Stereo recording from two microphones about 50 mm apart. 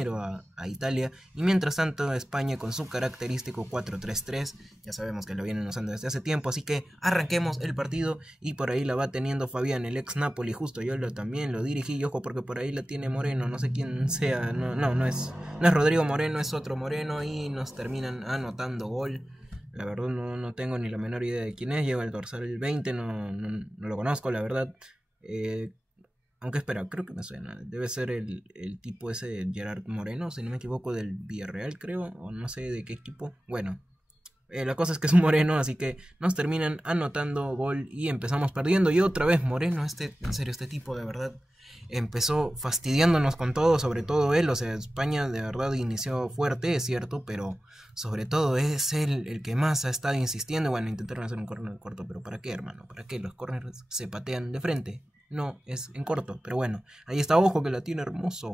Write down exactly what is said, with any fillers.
A, a Italia, y mientras tanto España con su característico cuatro tres tres, ya sabemos que lo vienen usando desde hace tiempo, así que arranquemos el partido. Y por ahí la va teniendo Fabián, el ex Napoli, justo yo lo, también lo dirigí, y ojo porque por ahí la tiene Moreno, no sé quién sea, no, no, no es, no es Rodrigo Moreno, es otro Moreno, y nos terminan anotando gol. La verdad no, no tengo ni la menor idea de quién es, lleva el dorsal el veinte, no, no, no lo conozco la verdad. eh Aunque espera, creo que me suena. Debe ser el, el tipo ese de Gerard Moreno, si no me equivoco, del Villarreal, creo. O no sé de qué equipo. Bueno, eh, la cosa es que es un Moreno, así que nos terminan anotando gol y empezamos perdiendo. Y otra vez Moreno, este, en serio, este tipo de verdad empezó fastidiándonos con todo, sobre todo él. O sea, España de verdad inició fuerte, es cierto, pero sobre todo es él el que más ha estado insistiendo. Bueno, intentaron hacer un córner corto, pero ¿para qué, hermano? ¿Para qué? Los córners se patean de frente, no es en corto, pero bueno, ahí está, ojo que la tiene hermoso.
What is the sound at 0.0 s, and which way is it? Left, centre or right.
Speech, centre.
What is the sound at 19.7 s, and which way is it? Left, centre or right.
Speech, centre.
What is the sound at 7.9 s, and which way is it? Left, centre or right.
Speech, centre.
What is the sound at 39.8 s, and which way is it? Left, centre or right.
Speech, centre.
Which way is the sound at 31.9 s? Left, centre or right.
Right.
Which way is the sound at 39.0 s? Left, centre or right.
Right.